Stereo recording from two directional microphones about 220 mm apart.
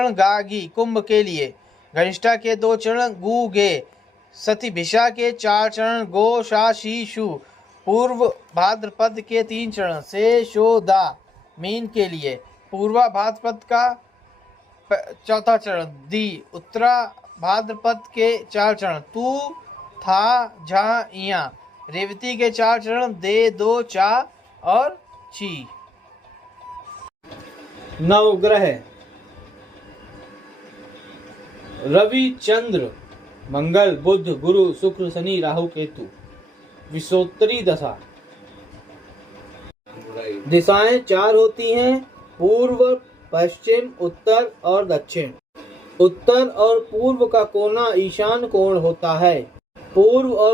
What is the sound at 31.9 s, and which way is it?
A man's voice, 15° right (ahead or behind).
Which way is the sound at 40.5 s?
10° right (ahead or behind).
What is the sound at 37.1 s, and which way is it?
A man's voice, 15° right (ahead or behind).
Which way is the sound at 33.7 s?
15° right (ahead or behind).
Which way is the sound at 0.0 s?
Centre (ahead or behind).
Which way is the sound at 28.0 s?
15° right (ahead or behind).